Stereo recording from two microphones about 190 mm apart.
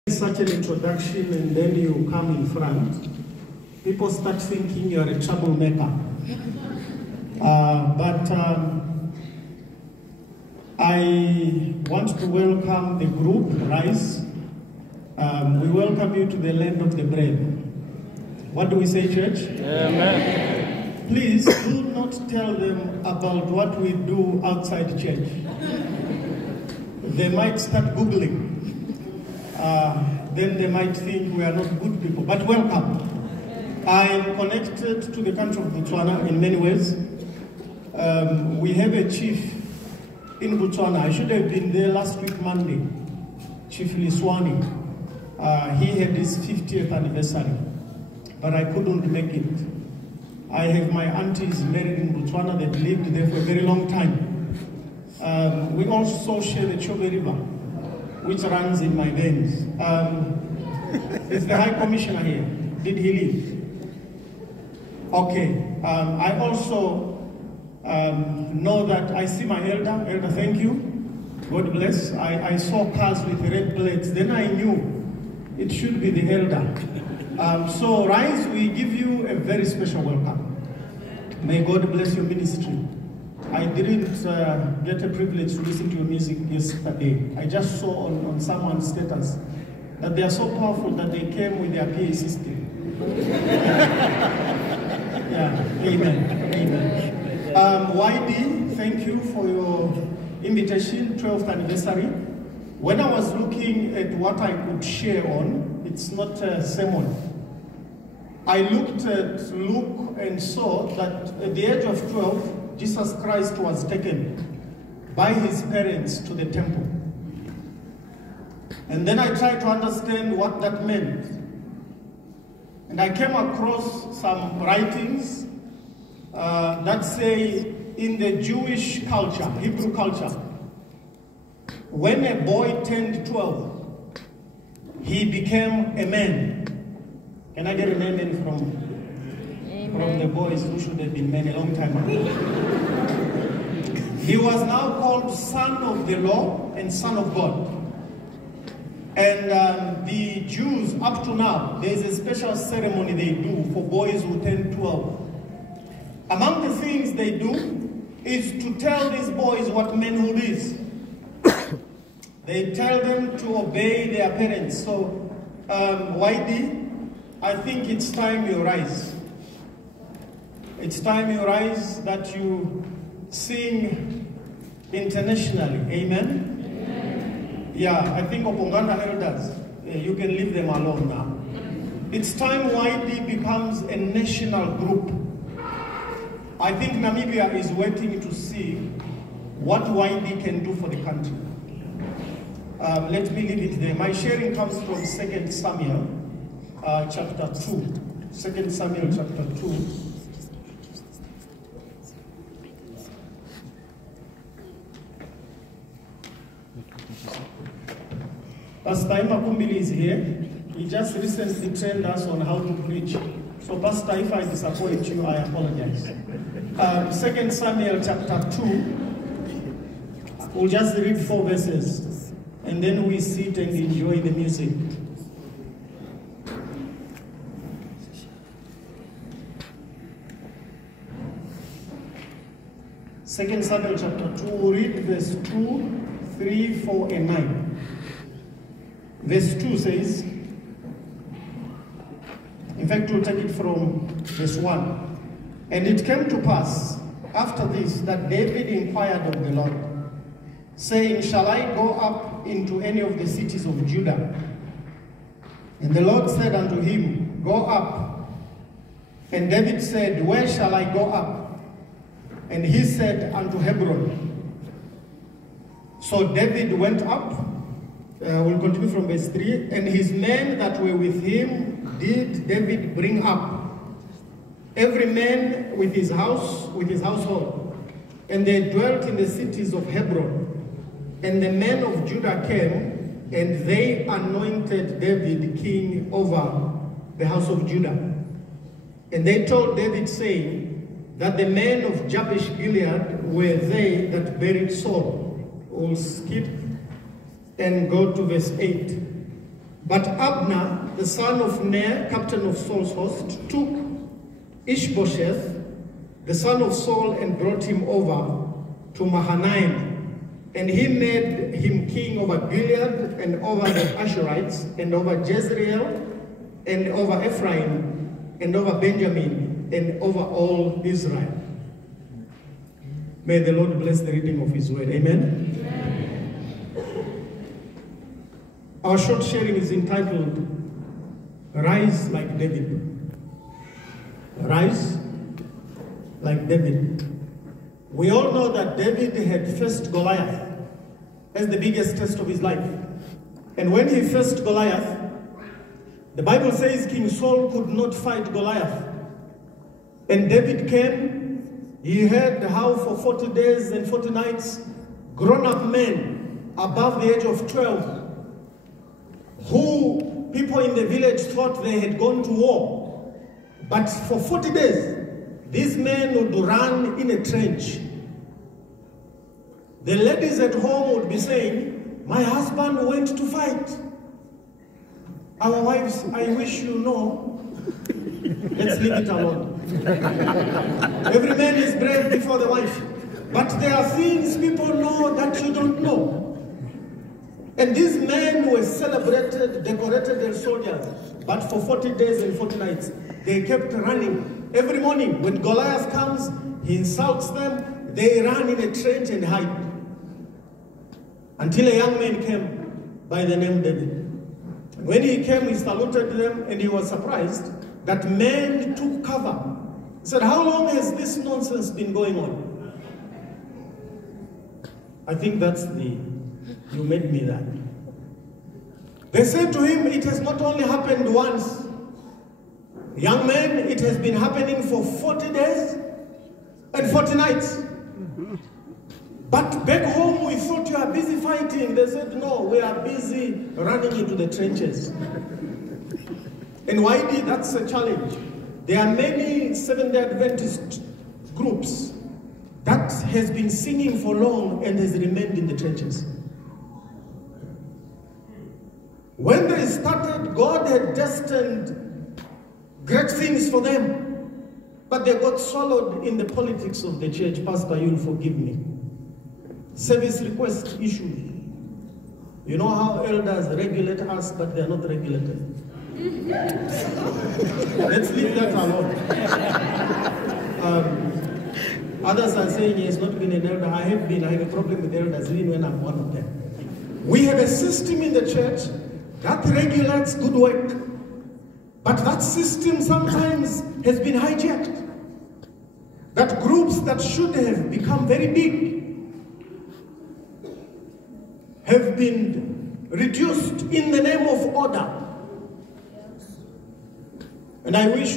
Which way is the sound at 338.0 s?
35° left (ahead or behind).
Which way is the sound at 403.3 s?
40° left (ahead or behind).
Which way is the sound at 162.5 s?
45° left (ahead or behind).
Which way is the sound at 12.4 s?
40° left (ahead or behind).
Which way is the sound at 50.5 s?
40° left (ahead or behind).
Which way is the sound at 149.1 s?
40° left (ahead or behind).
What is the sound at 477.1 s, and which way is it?
A man's voice, 40° left (ahead or behind).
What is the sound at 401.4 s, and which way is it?
A man's voice, 40° left (ahead or behind).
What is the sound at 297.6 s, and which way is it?
A man's voice, 35° left (ahead or behind).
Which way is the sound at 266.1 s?
35° left (ahead or behind).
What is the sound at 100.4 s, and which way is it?
A man's voice, 40° left (ahead or behind).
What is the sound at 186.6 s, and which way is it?
A woman's voice, 45° left (ahead or behind).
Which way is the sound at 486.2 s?
40° left (ahead or behind).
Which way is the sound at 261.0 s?
35° left (ahead or behind).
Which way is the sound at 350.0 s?
35° left (ahead or behind).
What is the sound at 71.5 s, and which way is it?
A man's voice, 40° left (ahead or behind).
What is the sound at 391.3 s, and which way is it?
A man's voice, 40° left (ahead or behind).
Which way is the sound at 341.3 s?
35° left (ahead or behind).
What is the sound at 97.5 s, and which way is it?
A man's voice, 40° left (ahead or behind).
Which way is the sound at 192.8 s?
45° left (ahead or behind).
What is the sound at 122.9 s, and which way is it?
A man's voice, 35° left (ahead or behind).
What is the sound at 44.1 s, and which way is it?
A man's voice, 40° left (ahead or behind).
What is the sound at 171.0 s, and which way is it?
A man's voice, 40° left (ahead or behind).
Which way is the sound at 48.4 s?
40° left (ahead or behind).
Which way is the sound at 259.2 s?
35° left (ahead or behind).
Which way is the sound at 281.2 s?
35° left (ahead or behind).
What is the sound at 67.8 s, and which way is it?
Mantra, 40° left (ahead or behind).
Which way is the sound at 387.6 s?
40° left (ahead or behind).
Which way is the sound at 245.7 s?
35° left (ahead or behind).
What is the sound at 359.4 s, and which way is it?
A man's voice, 35° left (ahead or behind).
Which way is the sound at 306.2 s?
35° left (ahead or behind).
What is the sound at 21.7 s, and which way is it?
A man's voice, 45° left (ahead or behind).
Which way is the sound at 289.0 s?
40° left (ahead or behind).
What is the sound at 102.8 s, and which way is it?
A man's voice, 40° left (ahead or behind).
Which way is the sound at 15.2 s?
40° left (ahead or behind).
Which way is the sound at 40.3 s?
40° left (ahead or behind).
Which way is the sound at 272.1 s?
40° left (ahead or behind).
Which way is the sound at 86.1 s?
40° left (ahead or behind).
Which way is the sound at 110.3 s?
40° left (ahead or behind).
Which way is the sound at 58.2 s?
40° left (ahead or behind).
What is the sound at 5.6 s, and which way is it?
A man's voice, 45° left (ahead or behind).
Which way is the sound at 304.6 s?
35° left (ahead or behind).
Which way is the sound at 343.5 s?
35° left (ahead or behind).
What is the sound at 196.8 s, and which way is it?
A man's voice, 40° left (ahead or behind).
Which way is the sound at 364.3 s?
35° left (ahead or behind).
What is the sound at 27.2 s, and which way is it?
A man's voice, 45° left (ahead or behind).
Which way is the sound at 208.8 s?
40° left (ahead or behind).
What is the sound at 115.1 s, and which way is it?
A man's voice, 40° left (ahead or behind).